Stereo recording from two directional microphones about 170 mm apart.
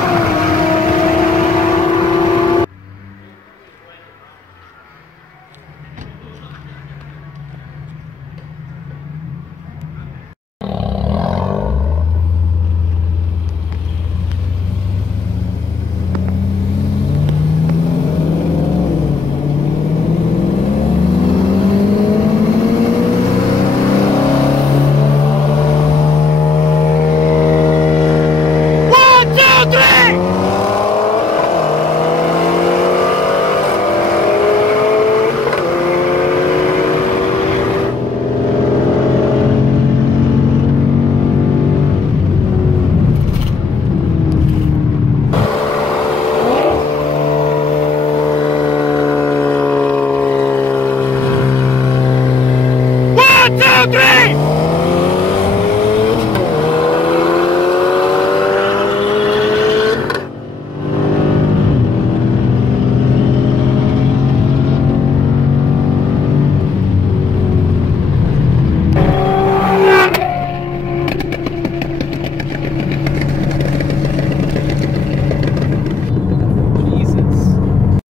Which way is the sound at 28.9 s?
30° right (ahead or behind).